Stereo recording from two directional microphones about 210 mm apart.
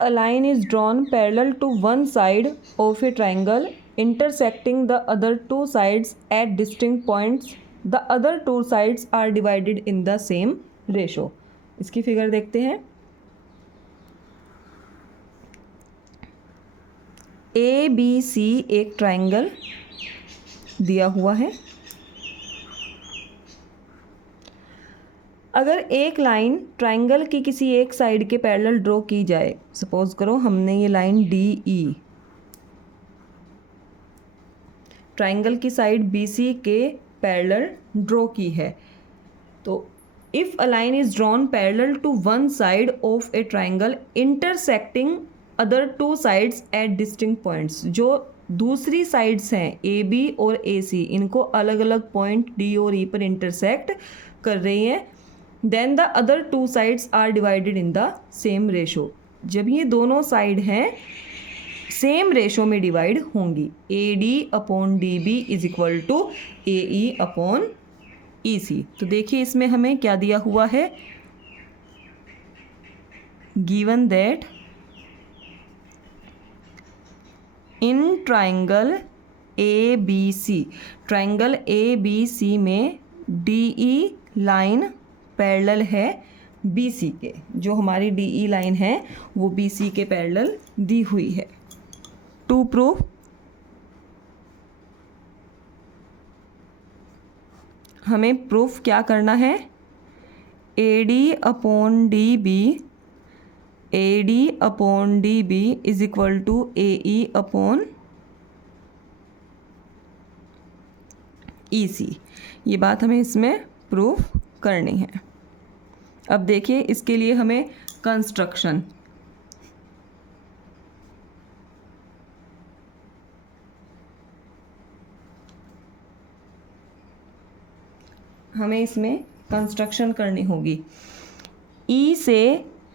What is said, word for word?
a line is drawn parallel to one side of a triangle intersecting the other two sides at distinct points. The other two sides are divided in the same ratio. इसकी figure देखते हैं. A B C एक triangle दिया हुआ है. अगर एक line triangle की किसी एक साइड के पैरेलल ड्रॉ की जाए, सपोज करो हमने ये लाइन डी ई ट्राइंगल की साइड बी सी के पैरेलल ड्रॉ की है, तो if a line is drawn parallel to one side of A triangle intersecting other two sides eight distinct points, जो दूसरी साइड्स हैं ए बी और ए सी, इनको अलग अलग पॉइंट डी और ई पर इंटरसेक्ट कर रही हैं, then the other two sides are divided in the same ratio. जब ये दोनों साइड हैं सेम रेशो में डिवाइड होंगी. A D upon D B is equal to A E upon ई सी. तो देखिए इसमें हमें क्या दिया हुआ है, given that in triangle A B C, triangle A B C में डी ई लाइन पैरेलल है बी सी के, जो हमारी डी ई लाइन है वो बी सी के पैरेलल दी हुई है. टू प्रूव हमें प्रूफ क्या करना है, A D upon D B, A D upon D B is equal to A E upon ई सी. ये बात हमें इसमें प्रूफ करनी है. अब देखिए इसके लिए हमें कंस्ट्रक्शन, हमें इसमें कंस्ट्रक्शन करनी होगी. ई से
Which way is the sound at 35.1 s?
40° right (ahead or behind).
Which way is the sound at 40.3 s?
30° right (ahead or behind).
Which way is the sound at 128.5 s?
45° right (ahead or behind).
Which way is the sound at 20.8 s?
40° right (ahead or behind).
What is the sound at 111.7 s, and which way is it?
A woman's voice, 55° right (ahead or behind).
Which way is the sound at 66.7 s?
40° right (ahead or behind).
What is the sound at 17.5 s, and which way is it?
Speech, 45° right (ahead or behind).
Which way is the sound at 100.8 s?
55° right (ahead or behind).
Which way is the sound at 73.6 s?
50° right (ahead or behind).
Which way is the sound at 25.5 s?
35° right (ahead or behind).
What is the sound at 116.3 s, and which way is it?
A woman's voice, 55° right (ahead or behind).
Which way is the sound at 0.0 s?
30° right (ahead or behind).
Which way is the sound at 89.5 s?
50° right (ahead or behind).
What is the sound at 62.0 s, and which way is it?
A woman's voice, 45° right (ahead or behind).